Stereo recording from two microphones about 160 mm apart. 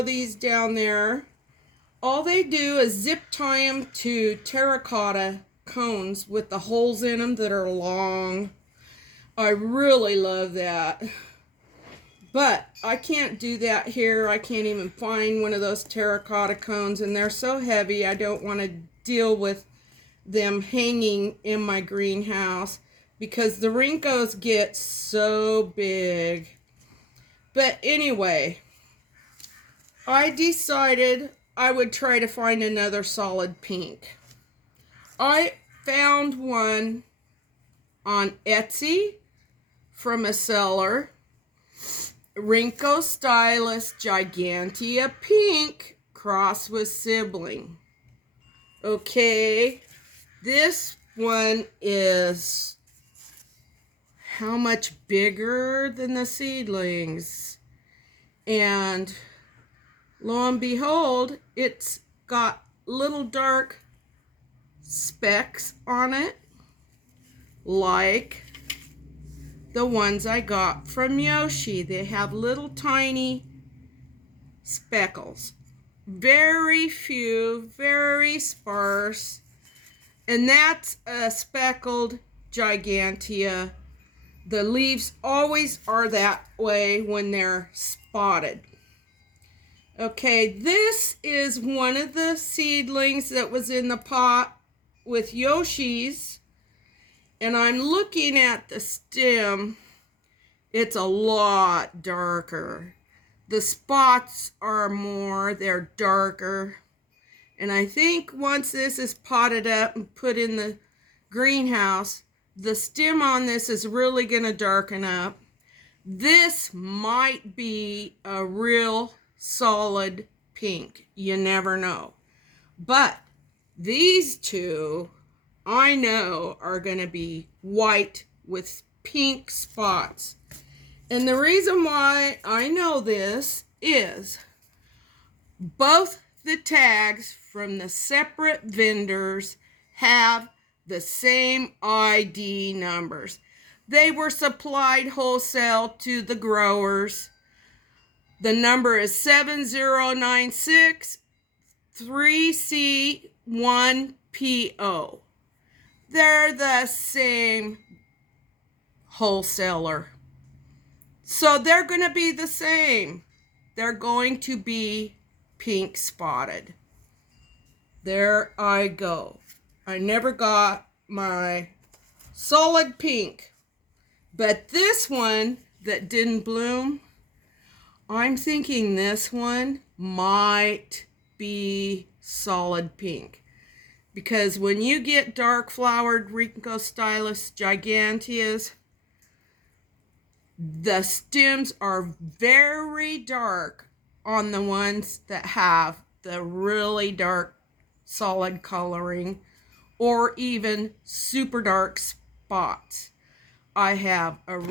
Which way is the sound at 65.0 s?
30° right (ahead or behind).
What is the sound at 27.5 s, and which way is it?
Speech, 30° right (ahead or behind).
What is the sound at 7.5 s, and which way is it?
Speech, 25° right (ahead or behind).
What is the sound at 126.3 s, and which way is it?
Speech, 25° right (ahead or behind).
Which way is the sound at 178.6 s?
30° right (ahead or behind).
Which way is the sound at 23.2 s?
25° right (ahead or behind).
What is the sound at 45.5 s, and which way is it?
Speech, 30° right (ahead or behind).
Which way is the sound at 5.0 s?
35° right (ahead or behind).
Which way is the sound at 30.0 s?
30° right (ahead or behind).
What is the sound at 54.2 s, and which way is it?
Speech, 30° right (ahead or behind).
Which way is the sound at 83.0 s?
30° right (ahead or behind).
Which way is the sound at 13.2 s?
30° right (ahead or behind).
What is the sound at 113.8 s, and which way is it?
Speech, 25° right (ahead or behind).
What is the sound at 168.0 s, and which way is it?
Speech, 25° right (ahead or behind).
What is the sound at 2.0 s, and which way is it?
Speech, 30° right (ahead or behind).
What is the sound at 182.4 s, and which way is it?
Speech, 30° right (ahead or behind).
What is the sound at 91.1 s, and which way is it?
Speech, 30° right (ahead or behind).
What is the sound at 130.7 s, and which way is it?
Speech, 30° right (ahead or behind).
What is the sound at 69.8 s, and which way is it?
Speech, 30° right (ahead or behind).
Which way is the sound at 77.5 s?
25° right (ahead or behind).